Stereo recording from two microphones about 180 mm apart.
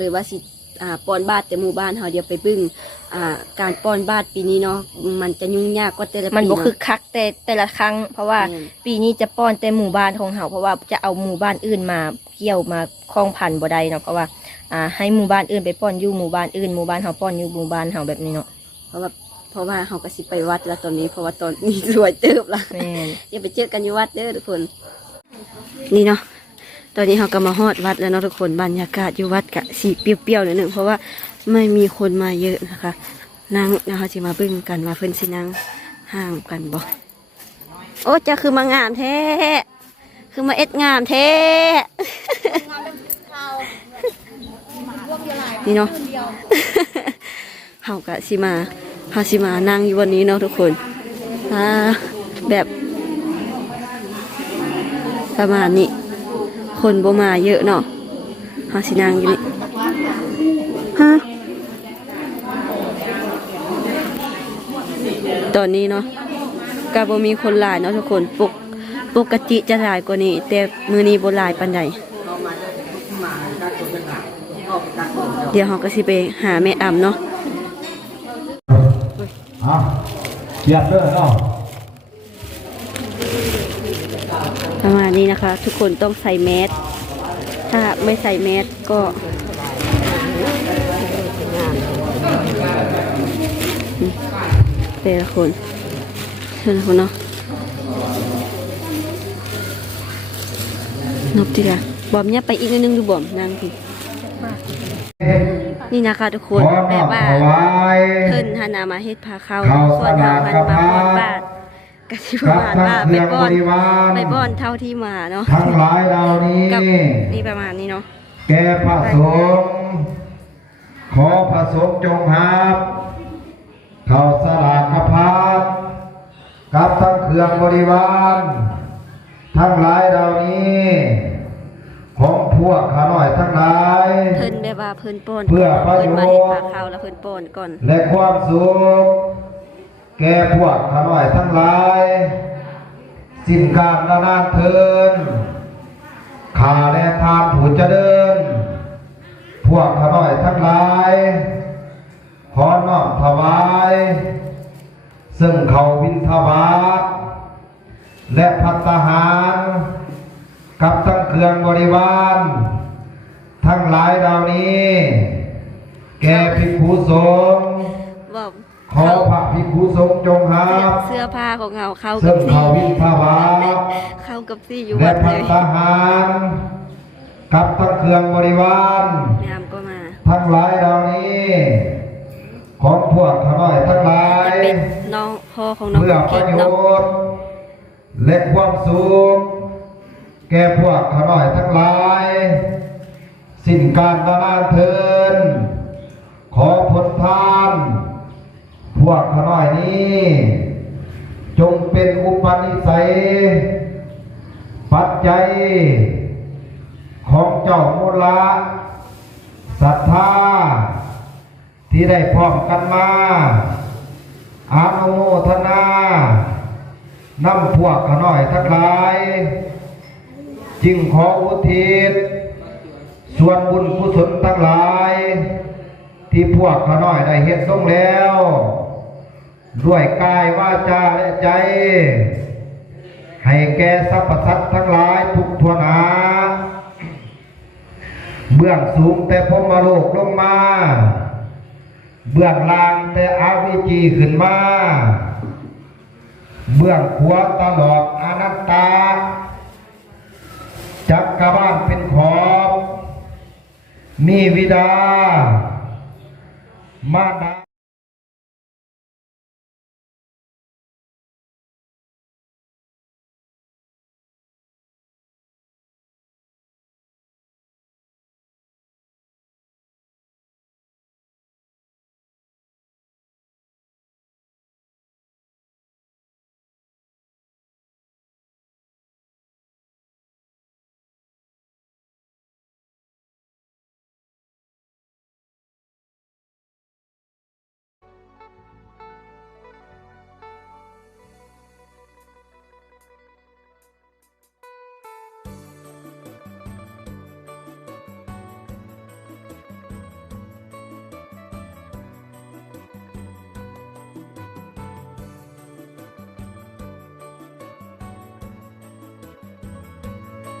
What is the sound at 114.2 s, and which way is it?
A woman's voice, centre (ahead or behind).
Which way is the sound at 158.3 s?
35° right (ahead or behind).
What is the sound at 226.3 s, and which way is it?
A man's voice, 40° right (ahead or behind).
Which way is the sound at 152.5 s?
30° right (ahead or behind).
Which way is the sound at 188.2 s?
70° right (ahead or behind).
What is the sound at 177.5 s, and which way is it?
Mantra, 40° right (ahead or behind).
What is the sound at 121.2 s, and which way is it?
Speech, 80° right.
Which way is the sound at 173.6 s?
5° right (ahead or behind).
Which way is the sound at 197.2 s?
45° right (ahead or behind).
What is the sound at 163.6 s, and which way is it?
A man's voice, 35° right (ahead or behind).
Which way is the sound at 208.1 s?
35° right (ahead or behind).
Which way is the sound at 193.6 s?
40° right (ahead or behind).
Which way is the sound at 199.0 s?
35° right (ahead or behind).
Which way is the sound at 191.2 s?
55° right (ahead or behind).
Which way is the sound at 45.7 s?
5° right (ahead or behind).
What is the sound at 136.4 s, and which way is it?
A man's voice, 10° right (ahead or behind).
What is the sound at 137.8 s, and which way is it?
Mantra, 35° right (ahead or behind).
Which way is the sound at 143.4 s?
25° right (ahead or behind).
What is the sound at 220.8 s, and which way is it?
Mantra, 40° right (ahead or behind).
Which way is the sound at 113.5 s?
70° right (ahead or behind).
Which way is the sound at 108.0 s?
Centre (ahead or behind).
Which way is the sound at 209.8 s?
35° right (ahead or behind).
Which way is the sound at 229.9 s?
50° right (ahead or behind).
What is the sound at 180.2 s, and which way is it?
A man's voice, 30° right (ahead or behind).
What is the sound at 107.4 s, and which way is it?
Mantra, 75° right (ahead or behind).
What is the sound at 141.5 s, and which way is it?
Mantra, 35° right (ahead or behind).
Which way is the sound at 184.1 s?
60° right (ahead or behind).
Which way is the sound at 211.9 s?
35° right (ahead or behind).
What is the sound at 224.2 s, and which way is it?
Music, 40° right (ahead or behind).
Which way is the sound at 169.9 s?
30° right (ahead or behind).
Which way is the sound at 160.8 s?
35° right (ahead or behind).